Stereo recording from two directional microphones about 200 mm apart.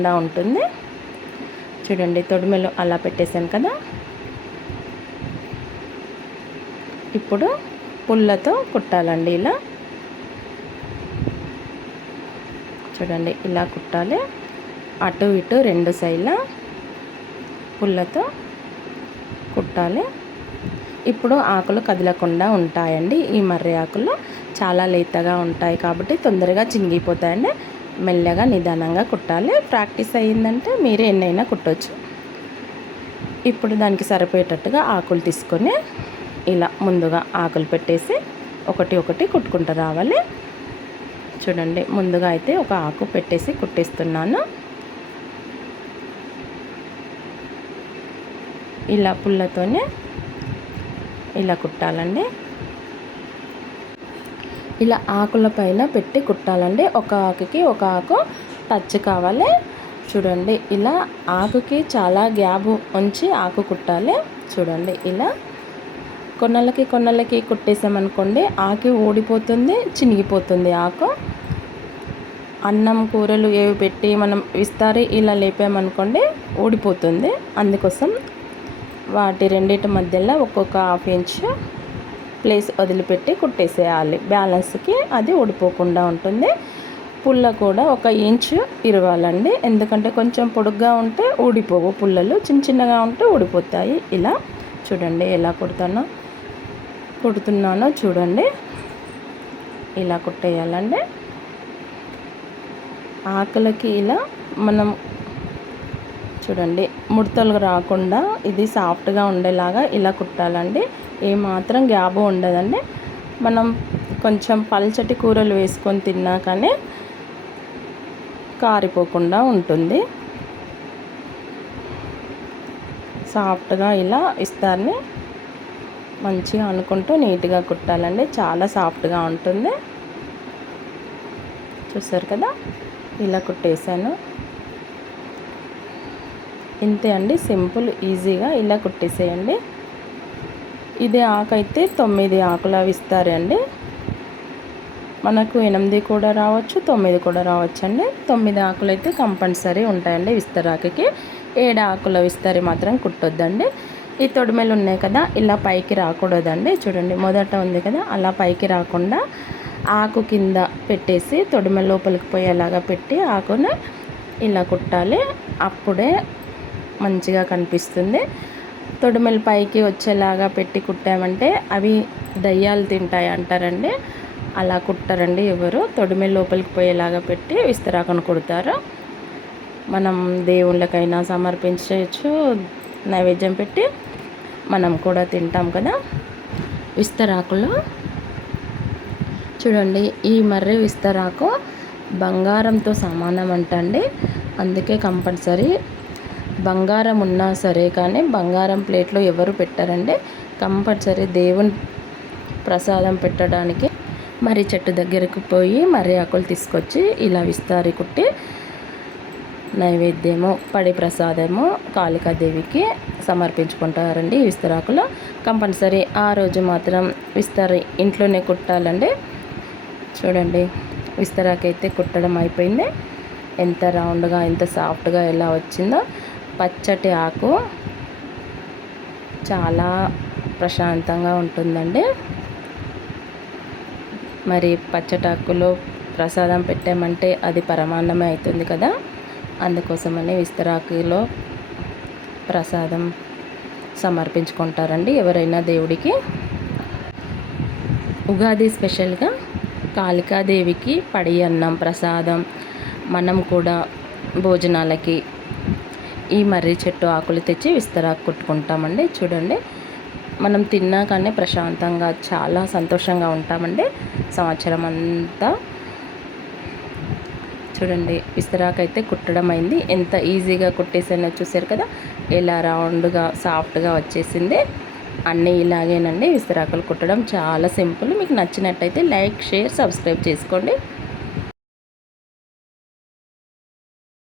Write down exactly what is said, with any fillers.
ఇలా ఉంటుంది. చూడండి తొడిమెలు అలా పెట్టేశాను కదా. ఇప్పుడు పుల్లతో కుట్టాలండి. ఇలా చూడండి ఇలా కుట్టాలి. అటు ఇటు రెండు సైడ్ల పుల్లతో కుట్టాలి. ఇప్పుడు ఆకులు కదలకుండా ఉంటాయండి. ఈ మర్రి ఆకులు చాలా లేతగా ఉంటాయి కాబట్టి తొందరగా చింగిపోతాయండి. మెల్లగా నిదానంగా కుట్టాలి. ప్రాక్టీస్ అయ్యిందంటే మీరు ఎన్నైనా కుట్టవచ్చు. ఇప్పుడు దానికి సరిపోయేటట్టుగా ఆకులు తీసుకొని ఇలా ముందుగా ఆకులు పెట్టేసి ఒకటి ఒకటి కుట్టుకుంటూ రావాలి. చూడండి ముందుగా అయితే ఒక ఆకు పెట్టేసి కుట్టేస్తున్నాను. ఇలా పుల్లతోనే ఇలా కుట్టాలండి. ఇలా ఆకుల పైన పెట్టి కుట్టాలండి. ఒక ఆకుకి ఒక ఆకు టచ్ కావాలి. చూడండి ఇలా ఆకుకి చాలా గ్యాప్ ఉంచి ఆకు కుట్టాలి. చూడండి ఇలా కొన్నలకి కొన్నలకి కుట్టేసామనుకోండి ఆకు ఊడిపోతుంది, చినిగిపోతుంది ఆకు. అన్నం కూరలు ఏవి పెట్టి మనం విస్తారి ఇలా లేపామనుకోండి ఊడిపోతుంది. అందుకోసం వాటి రెండింటి మధ్యలో ఒక్కొక్క హాఫ్ ఇంచ్ ప్లేస్ వదిలిపెట్టి కుట్టేసేయాలి. బ్యాలెన్స్కి అది ఊడిపోకుండా ఉంటుంది. పుల్ల కూడా ఒక ఇంచు ఇరవాలండి. ఎందుకంటే కొంచెం పొడుగ్గా ఉంటే ఊడిపోవు పుల్లలు, చిన్న చిన్నగా ఉంటే ఊడిపోతాయి. ఇలా చూడండి ఎలా కుడతానో కుడుతున్నానో చూడండి. ఇలా కుట్టేయాలండి. ఆకులకి ఇలా మనం చూడండి ముడతలు రాకుండా ఇది సాఫ్ట్గా ఉండేలాగా ఇలా కుట్టాలండి. ఏమాత్రం గ్యాప్ ఉండదండి. మనం కొంచెం పల్చటి కూరలు వేసుకొని తిన్నా కానీ కారిపోకుండా ఉంటుంది. సాఫ్ట్గా ఇలా ఇస్తారని మంచిగా అనుకుంటూ నీట్గా కుట్టాలండి. చాలా సాఫ్ట్గా ఉంటుంది. చూసారు కదా ఇలా కుట్టేశాను. ఇంతే అండి, సింపుల్ ఈజీగా ఇలా కుట్టేసేయండి. ఇదే ఆకు అయితే తొమ్మిది ఆకులు ఇస్తారండి. మనకు ఎనిమిది కూడా రావచ్చు, తొమ్మిది కూడా రావచ్చు అండి. తొమ్మిది ఆకులు అయితే కంపల్సరీ ఉంటాయండి విస్తరాకుకి. ఏడు ఆకుల విస్తరి మాత్రం కుట్టొద్దండి. ఈ తొడిమెలు ఉన్నాయి కదా ఇలా పైకి రాకూడదండి. చూడండి మొదట ఉంది కదా అలా పైకి రాకుండా ఆకు కింద పెట్టేసి తొడిమె లోపలికి పోయేలాగా పెట్టి ఆకుని ఇలా కుట్టాలి. అప్పుడే మంచిగా కనిపిస్తుంది. తొడిమెలు పైకి వచ్చేలాగా పెట్టి కుట్టామంటే అవి దయ్యాలు తింటాయి అంటారండి. అలా కుట్టరండి ఎవరు. తొడిమెలు లోపలికి పోయేలాగా పెట్టి విస్తరాకును కుడతారు. మనం దేవుళ్ళకైనా సమర్పించవచ్చు, నైవేద్యం పెట్టి మనం కూడా తింటాం కదా విస్తరాకులో. చూడండి ఈ మర్రి విస్తరాకు బంగారంతో సమానం అంటండి. అందుకే కంపల్సరీ బంగారం ఉన్నా సరే కానీ బంగారం ప్లేట్లో ఎవరు పెట్టారండి. కంపల్సరీ దేవుని ప్రసాదం పెట్టడానికి మర్రి చెట్టు దగ్గరకు పోయి మర్రి ఆకులు తీసుకొచ్చి ఇలా విస్తారి కుట్టి నైవేద్యము పడి ప్రసాదము కాళికాదేవికి సమర్పించుకుంటారండి. విస్తరాకులు కంపల్సరీ ఆ రోజు మాత్రం విస్తరి ఇంట్లోనే కుట్టాలండి. చూడండి విస్తరాకు అయితే కుట్టడం అయిపోయింది. ఎంత రౌండ్గా ఎంత సాఫ్ట్గా ఎలా వచ్చిందో. పచ్చటి ఆకు చాలా ప్రశాంతంగా ఉంటుందండి. మరి పచ్చటి ఆకులో ప్రసాదం పెట్టామంటే అది పరమాన్నమే అవుతుంది కదా. అందుకోసమని విస్తరాకులో ప్రసాదం సమర్పించుకుంటారండి ఎవరైనా దేవుడికి. ఉగాది స్పెషల్గా కాళికాదేవికి పడి అన్నం ప్రసాదం మనం కూడా భోజనాలకి ఈ మర్రి చెట్టు ఆకులు తెచ్చి విస్తరాకు కుట్టుకుంటామండి. చూడండి మనం తిన్నా కానీ ప్రశాంతంగా చాలా సంతోషంగా ఉంటామండి సంవత్సరం అంతా. చూడండి విస్తరాకు అయితే కుట్టడం అయింది. ఎంత ఈజీగా కుట్టేసానో చూసారు కదా. ఎలా రౌండ్గా సాఫ్ట్గా వచ్చేసింది. అన్నీ ఇలాగేనండి విస్తరాకులు కుట్టడం చాలా సింపుల్. మీకు నచ్చినట్టయితే లైక్, షేర్, సబ్స్క్రైబ్ చేసుకోండి.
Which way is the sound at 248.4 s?
20° left (ahead or behind).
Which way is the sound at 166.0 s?
15° left (ahead or behind).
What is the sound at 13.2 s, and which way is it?
A woman's voice, 10° left (ahead or behind).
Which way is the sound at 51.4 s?
10° left (ahead or behind).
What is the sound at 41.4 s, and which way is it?
Speech, 10° left (ahead or behind).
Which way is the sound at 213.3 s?
15° left (ahead or behind).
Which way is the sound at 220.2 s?
20° left (ahead or behind).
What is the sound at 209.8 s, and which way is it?
Speech, 20° left (ahead or behind).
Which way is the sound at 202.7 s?
20° left (ahead or behind).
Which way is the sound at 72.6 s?
20° left (ahead or behind).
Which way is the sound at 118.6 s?
15° left (ahead or behind).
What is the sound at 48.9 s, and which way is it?
Speech, 10° left (ahead or behind).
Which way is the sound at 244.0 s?
20° left (ahead or behind).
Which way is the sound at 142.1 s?
15° left (ahead or behind).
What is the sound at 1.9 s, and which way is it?
A woman's voice, 10° left (ahead or behind).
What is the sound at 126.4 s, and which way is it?
Speech, 10° left (ahead or behind).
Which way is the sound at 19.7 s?
15° left (ahead or behind).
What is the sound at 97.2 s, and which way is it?
Speech, 15° left (ahead or behind).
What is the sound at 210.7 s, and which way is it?
A woman's voice, 25° left (ahead or behind).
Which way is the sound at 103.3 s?
15° left (ahead or behind).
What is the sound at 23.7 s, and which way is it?
Speech, 15° left (ahead or behind).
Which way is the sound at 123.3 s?
10° left (ahead or behind).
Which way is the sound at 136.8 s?
15° left (ahead or behind).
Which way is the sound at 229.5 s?
15° left (ahead or behind).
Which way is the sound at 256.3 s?
20° left (ahead or behind).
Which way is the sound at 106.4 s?
10° left (ahead or behind).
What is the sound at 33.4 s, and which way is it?
Speech, 15° left (ahead or behind).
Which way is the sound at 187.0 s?
25° left (ahead or behind).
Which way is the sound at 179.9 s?
5° left (ahead or behind).